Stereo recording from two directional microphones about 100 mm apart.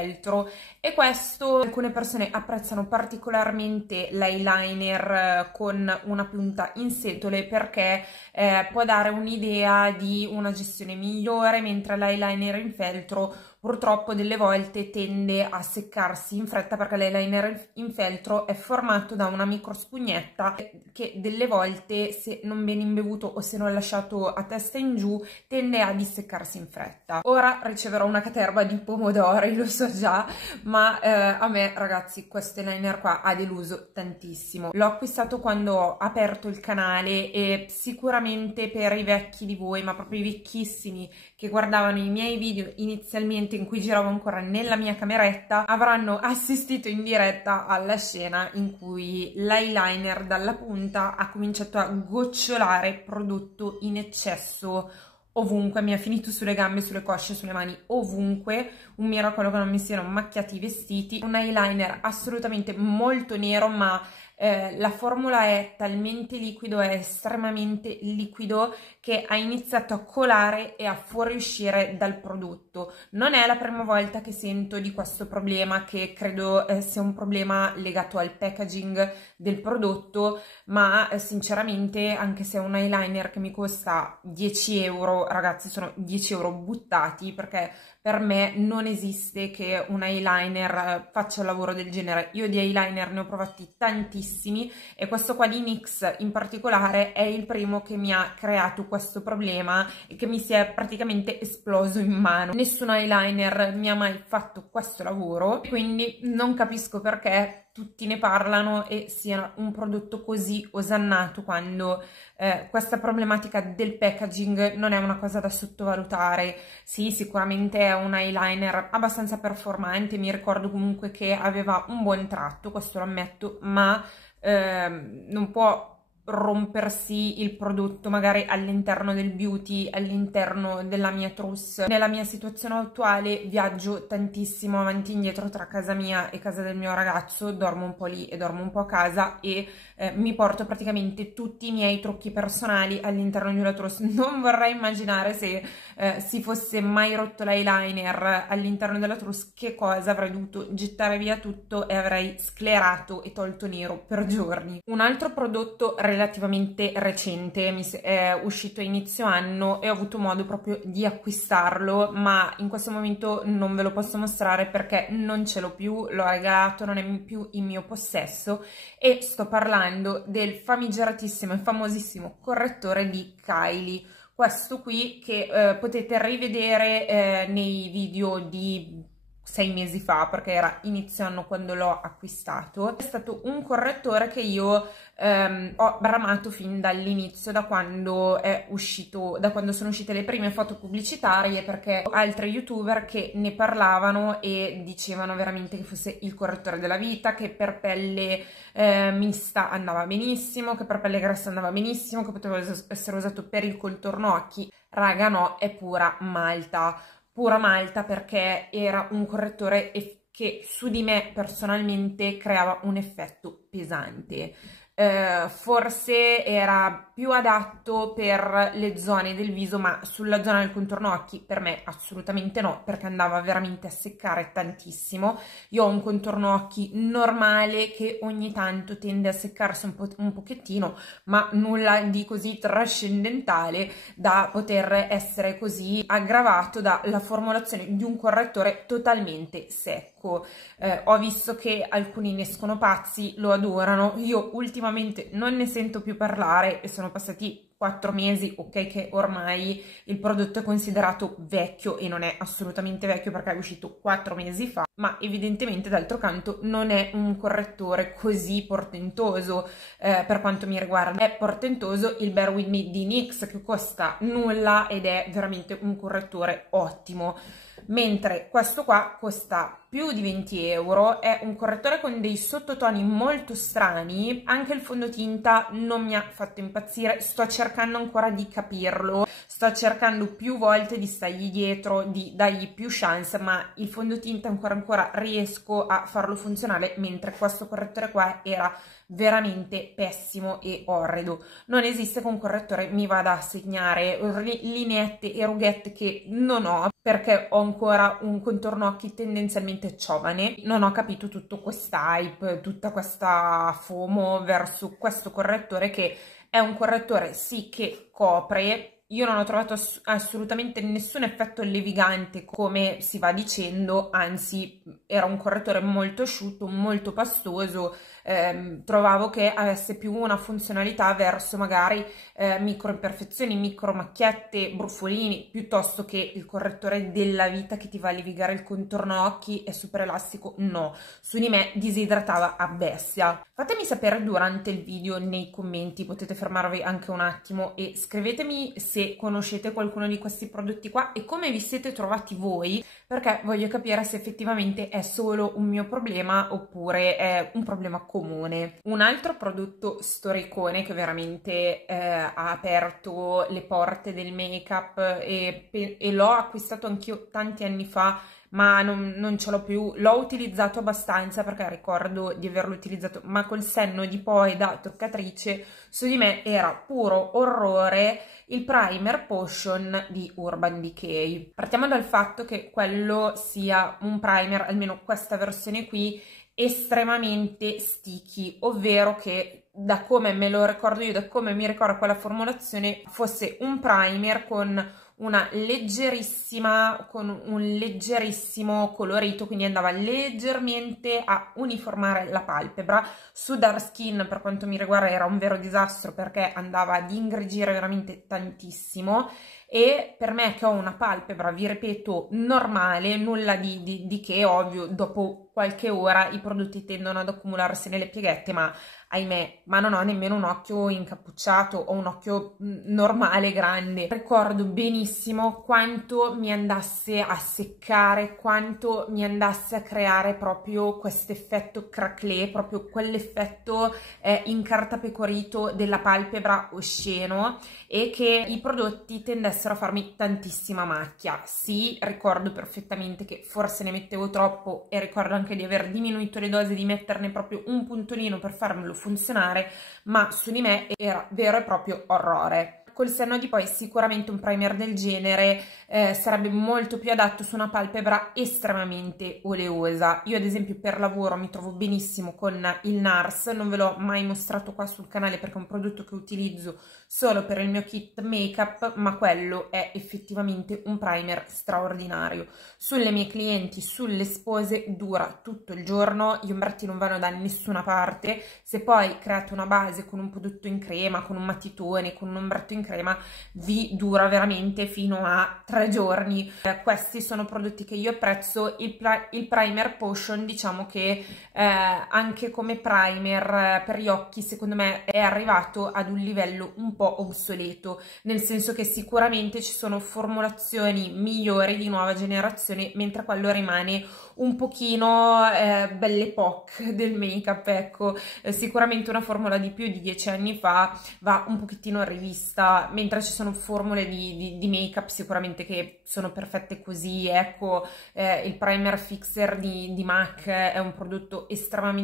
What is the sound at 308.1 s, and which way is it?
Speech, 20° right (ahead or behind).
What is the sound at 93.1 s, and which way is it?
A woman's voice, 20° right (ahead or behind).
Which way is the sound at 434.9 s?
15° right (ahead or behind).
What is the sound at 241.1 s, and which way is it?
A woman's voice, 20° right (ahead or behind).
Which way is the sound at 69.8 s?
15° right (ahead or behind).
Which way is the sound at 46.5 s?
25° right (ahead or behind).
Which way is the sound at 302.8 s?
25° right (ahead or behind).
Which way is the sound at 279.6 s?
25° right (ahead or behind).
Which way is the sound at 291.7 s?
20° right (ahead or behind).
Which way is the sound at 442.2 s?
35° right (ahead or behind).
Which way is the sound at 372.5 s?
25° right (ahead or behind).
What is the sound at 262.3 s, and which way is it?
A woman's voice, 20° right (ahead or behind).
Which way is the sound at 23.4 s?
30° right (ahead or behind).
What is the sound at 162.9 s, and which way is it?
A woman's voice, 25° right (ahead or behind).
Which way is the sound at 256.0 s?
30° right (ahead or behind).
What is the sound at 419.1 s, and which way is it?
Speech, 30° right (ahead or behind).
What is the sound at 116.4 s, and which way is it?
A woman's voice, 20° right (ahead or behind).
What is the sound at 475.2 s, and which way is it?
Speech, 35° right (ahead or behind).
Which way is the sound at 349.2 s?
25° right (ahead or behind).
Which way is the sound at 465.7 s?
30° right (ahead or behind).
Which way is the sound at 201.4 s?
35° right (ahead or behind).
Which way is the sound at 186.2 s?
20° right (ahead or behind).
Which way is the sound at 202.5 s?
15° right (ahead or behind).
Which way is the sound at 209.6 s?
25° right (ahead or behind).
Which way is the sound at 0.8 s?
20° right (ahead or behind).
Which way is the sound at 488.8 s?
30° right (ahead or behind).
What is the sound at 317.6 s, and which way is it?
Speech, 30° right (ahead or behind).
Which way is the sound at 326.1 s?
20° right (ahead or behind).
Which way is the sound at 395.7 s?
25° right (ahead or behind).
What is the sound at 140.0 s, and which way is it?
Speech, 20° right (ahead or behind).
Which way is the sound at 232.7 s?
30° right (ahead or behind).